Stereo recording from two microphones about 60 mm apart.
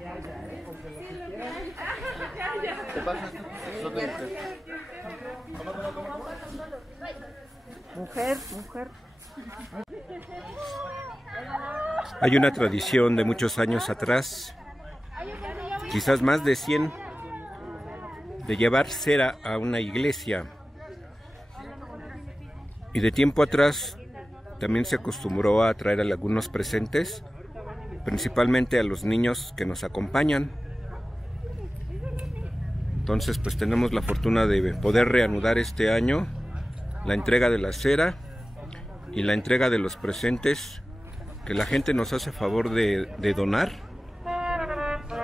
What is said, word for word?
Te pasas donde mujer. Toma, toma, toma. Mujer, mujer. Hay una tradición de muchos años atrás, quizás más de cien, de llevar cera a una iglesia. Y de tiempo atrás también se acostumbró a traer algunos presentes, principalmente a los niños que nos acompañan. Entonces pues tenemos la fortuna de poder reanudar este año la entrega de la cera y la entrega de los presentes que la gente nos hace favor de, de donar.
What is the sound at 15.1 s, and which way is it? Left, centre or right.
Vehicle, right.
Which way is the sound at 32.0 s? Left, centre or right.
Centre.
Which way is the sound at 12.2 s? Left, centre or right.
Centre.